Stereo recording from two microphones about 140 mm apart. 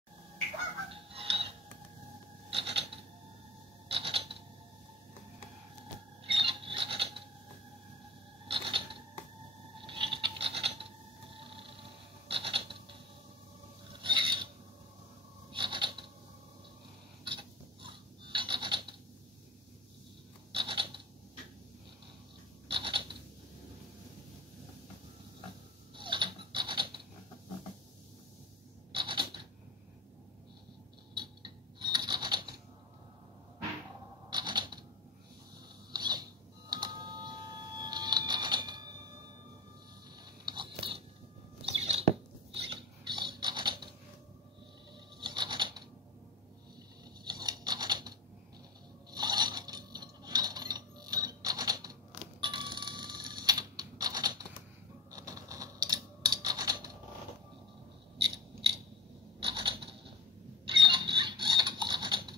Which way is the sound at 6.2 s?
40° right (ahead or behind).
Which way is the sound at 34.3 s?
30° right (ahead or behind).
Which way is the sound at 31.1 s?
35° right (ahead or behind).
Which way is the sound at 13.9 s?
35° right (ahead or behind).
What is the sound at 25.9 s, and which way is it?
Mechanisms, 35° right (ahead or behind).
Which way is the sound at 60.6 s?
35° right (ahead or behind).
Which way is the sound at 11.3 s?
40° right (ahead or behind).